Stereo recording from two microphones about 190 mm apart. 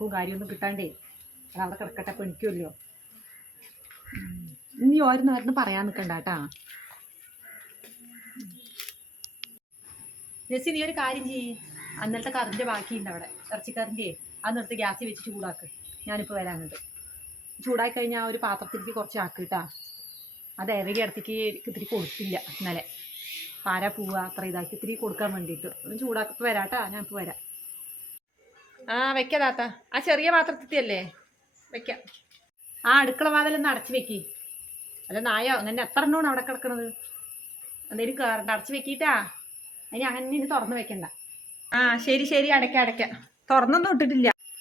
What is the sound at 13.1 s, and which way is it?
Speech, 15° right (ahead or behind).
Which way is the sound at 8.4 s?
Centre (ahead or behind).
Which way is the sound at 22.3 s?
Centre (ahead or behind).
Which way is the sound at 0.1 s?
15° right (ahead or behind).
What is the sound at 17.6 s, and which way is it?
Speech, 15° right (ahead or behind).